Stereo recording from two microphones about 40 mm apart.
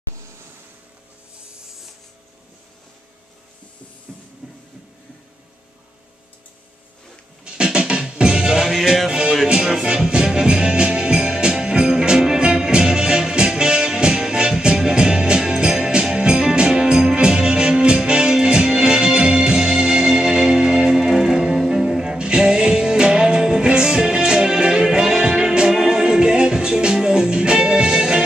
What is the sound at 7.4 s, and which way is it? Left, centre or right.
Music, right.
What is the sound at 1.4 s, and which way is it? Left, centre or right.
Rub, centre.